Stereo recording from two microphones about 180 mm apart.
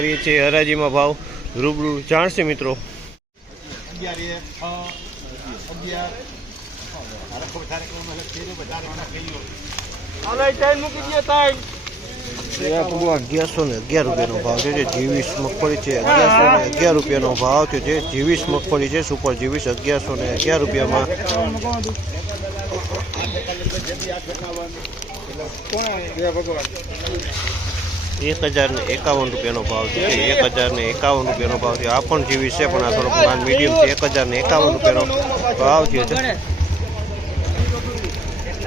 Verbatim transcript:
છે હરાજીમાં ભાવ રૂબરૂ જાણશે મિત્રો। અગિયારસો ને અગિયાર રૂપિયાનો ભાવ છે જે જીવીસ મગફળી છે। અગિયારસો ને અગિયાર રૂપિયાનો ભાવ છે જે જીવીસ મગફળી છે સુપર જીવીસ અગિયારસો ને અગિયાર રૂપિયામાં। એક હજાર ને એકાવન રૂપિયાનો ભાવ છે એક હજાર ને એકાવન રૂપિયાનો ભાવ છે। આ પણ જીવીસ છે પણ આ થોડોક માલ મીડિયમ છે। એક હજાર ને એકાવન રૂપિયાનો ભાવ છે।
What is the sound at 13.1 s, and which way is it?
Speech, 5° right (ahead or behind).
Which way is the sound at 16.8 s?
Centre (ahead or behind).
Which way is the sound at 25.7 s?
50° left (ahead or behind).